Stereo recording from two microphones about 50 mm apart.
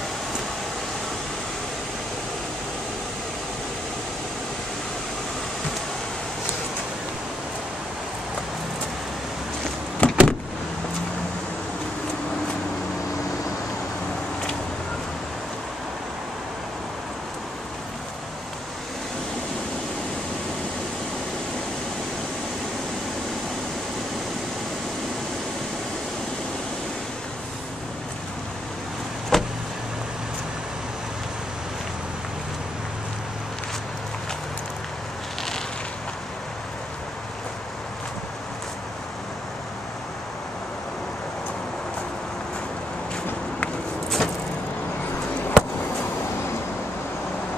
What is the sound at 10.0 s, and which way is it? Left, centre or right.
Vehicle, left.